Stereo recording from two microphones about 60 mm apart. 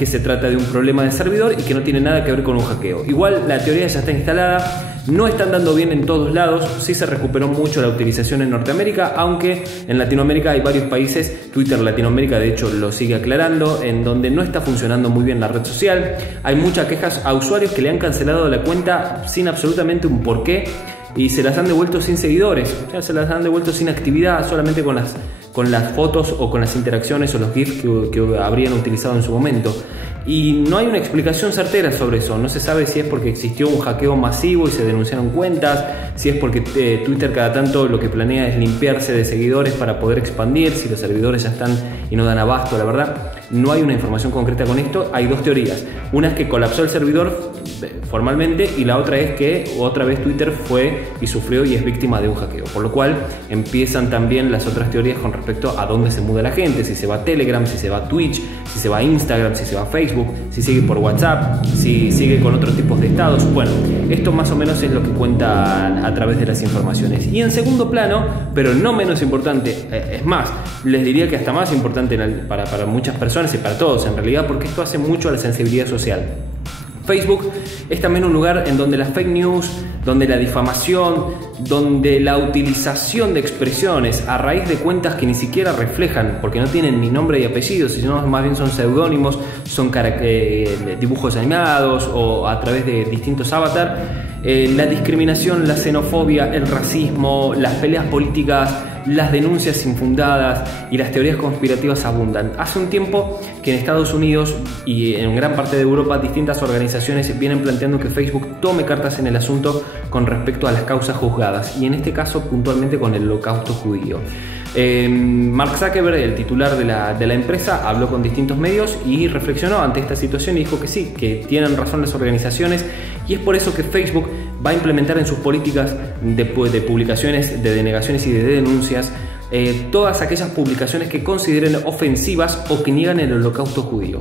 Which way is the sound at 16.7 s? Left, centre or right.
Right.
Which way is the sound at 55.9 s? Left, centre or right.
Right.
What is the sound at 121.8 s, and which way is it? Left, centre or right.
Speech, right.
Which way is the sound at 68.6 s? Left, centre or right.
Centre.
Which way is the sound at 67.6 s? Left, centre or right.
Centre.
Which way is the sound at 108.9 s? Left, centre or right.
Right.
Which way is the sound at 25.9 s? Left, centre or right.
Right.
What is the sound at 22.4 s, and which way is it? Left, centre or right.
A man's voice, right.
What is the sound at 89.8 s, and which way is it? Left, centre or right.
A man's voice, right.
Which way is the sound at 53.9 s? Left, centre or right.
Right.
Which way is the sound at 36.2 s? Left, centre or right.
Right.